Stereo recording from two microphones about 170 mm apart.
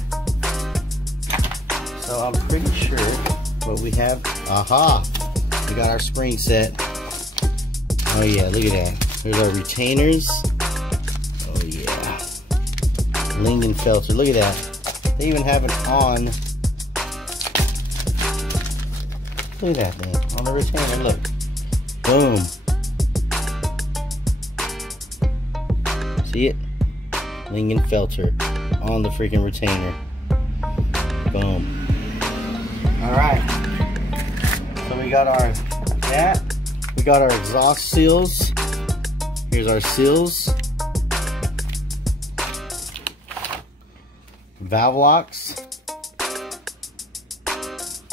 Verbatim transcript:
So I'm pretty sure what we have, aha, we got our spring set. Oh yeah, look at that. Here's our retainers. Oh yeah. Lingenfelter, look at that. They even have it on. Look at that thing, on the retainer, look. Boom. See it? Lingenfelter on the freaking retainer. Boom. Alright. So we got our that. We got our exhaust seals. Here's our seals. Valve locks.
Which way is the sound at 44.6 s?
60° left (ahead or behind).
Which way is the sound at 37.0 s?
60° left (ahead or behind).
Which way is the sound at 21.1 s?
Centre (ahead or behind).